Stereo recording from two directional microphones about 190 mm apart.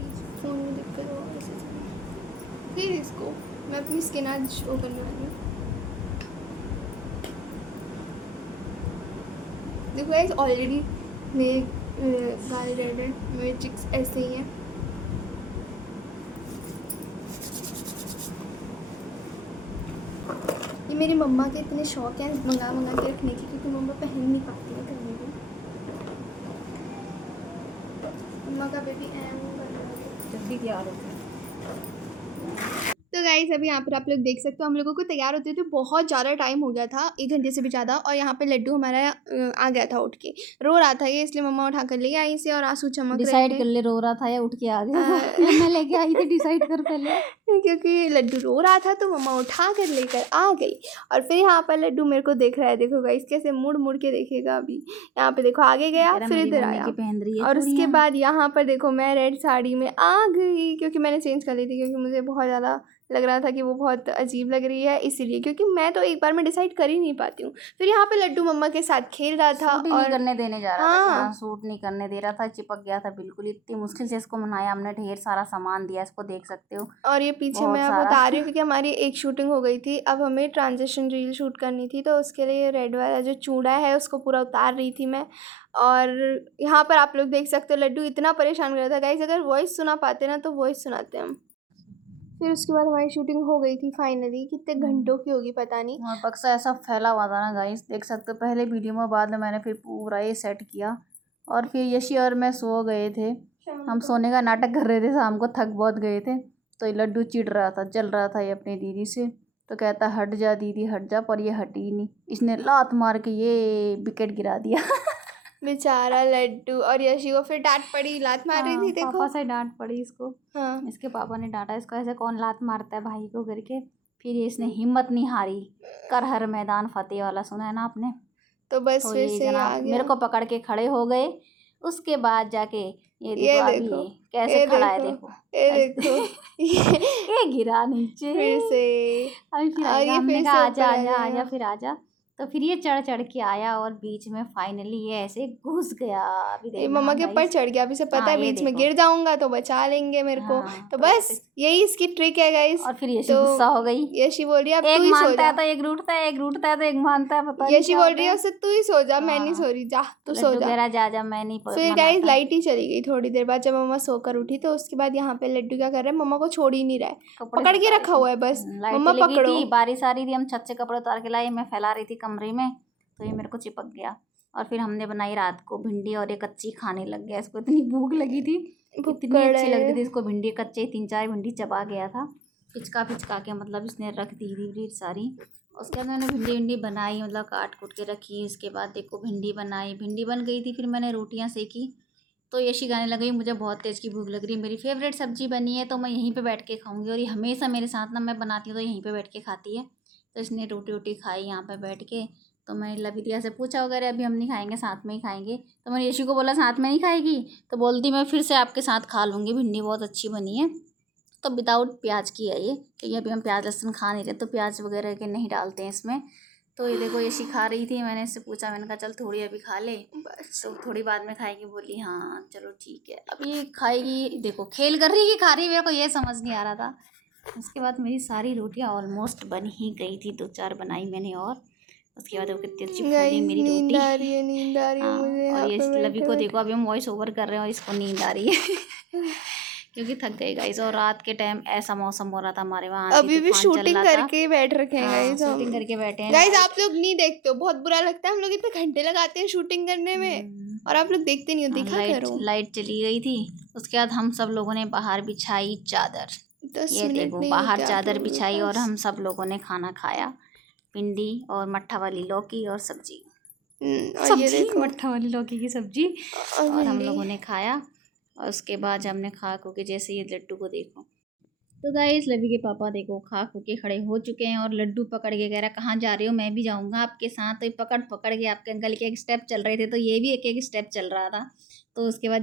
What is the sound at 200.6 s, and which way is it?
Speech, 45° right (ahead or behind).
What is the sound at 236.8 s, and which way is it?
A woman's voice, 30° right (ahead or behind).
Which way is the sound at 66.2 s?
25° right (ahead or behind).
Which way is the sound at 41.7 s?
25° right (ahead or behind).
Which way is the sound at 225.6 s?
45° right (ahead or behind).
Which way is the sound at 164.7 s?
35° right (ahead or behind).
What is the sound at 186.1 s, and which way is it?
A woman's voice, 15° right (ahead or behind).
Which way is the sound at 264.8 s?
20° right (ahead or behind).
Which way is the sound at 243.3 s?
65° right (ahead or behind).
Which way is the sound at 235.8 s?
60° right (ahead or behind).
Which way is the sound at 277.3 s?
45° right (ahead or behind).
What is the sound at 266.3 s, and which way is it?
A woman's voice, 55° right (ahead or behind).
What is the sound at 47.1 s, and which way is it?
Speech, 45° right (ahead or behind).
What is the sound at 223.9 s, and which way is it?
Speech, 35° right (ahead or behind).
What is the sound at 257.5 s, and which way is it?
Speech, 20° right (ahead or behind).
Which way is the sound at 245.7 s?
5° right (ahead or behind).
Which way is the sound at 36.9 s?
35° right (ahead or behind).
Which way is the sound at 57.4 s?
30° right (ahead or behind).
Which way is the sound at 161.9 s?
35° right (ahead or behind).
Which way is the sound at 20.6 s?
15° left (ahead or behind).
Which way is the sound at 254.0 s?
20° right (ahead or behind).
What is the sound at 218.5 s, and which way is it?
Speech, 45° right (ahead or behind).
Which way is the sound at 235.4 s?
55° right (ahead or behind).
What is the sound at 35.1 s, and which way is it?
A woman's voice, 35° right (ahead or behind).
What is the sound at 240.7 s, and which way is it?
A woman's voice, 35° right (ahead or behind).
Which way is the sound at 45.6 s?
25° left (ahead or behind).